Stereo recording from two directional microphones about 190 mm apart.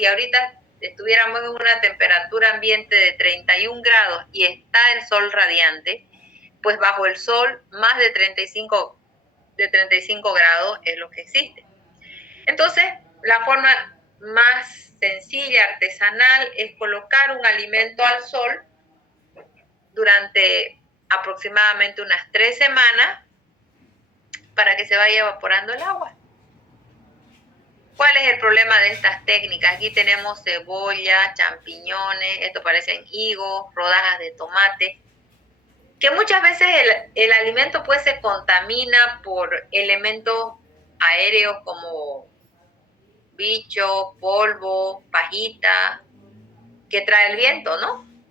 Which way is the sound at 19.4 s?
5° right (ahead or behind).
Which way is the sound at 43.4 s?
5° right (ahead or behind).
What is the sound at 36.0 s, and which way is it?
A woman's voice, 5° right (ahead or behind).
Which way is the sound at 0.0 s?
5° right (ahead or behind).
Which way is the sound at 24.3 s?
5° right (ahead or behind).